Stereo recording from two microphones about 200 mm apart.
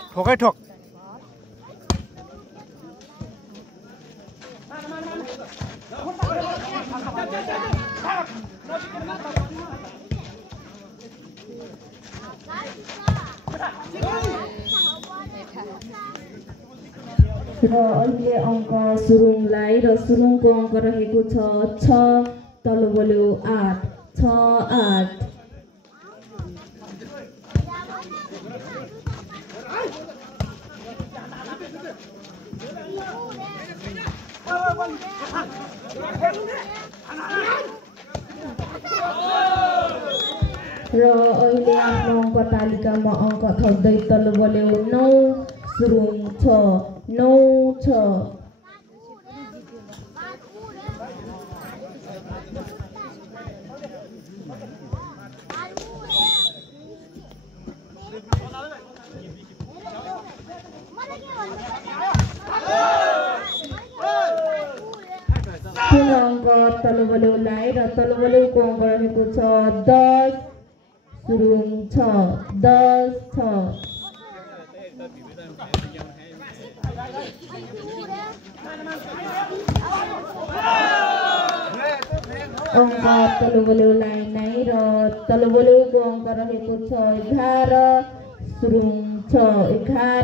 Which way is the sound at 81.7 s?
55° left (ahead or behind).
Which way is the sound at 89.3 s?
60° left (ahead or behind).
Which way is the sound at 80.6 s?
5° right (ahead or behind).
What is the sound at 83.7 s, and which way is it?
Speech, 60° left (ahead or behind).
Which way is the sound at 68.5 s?
60° left (ahead or behind).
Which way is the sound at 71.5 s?
60° left (ahead or behind).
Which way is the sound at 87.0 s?
60° left (ahead or behind).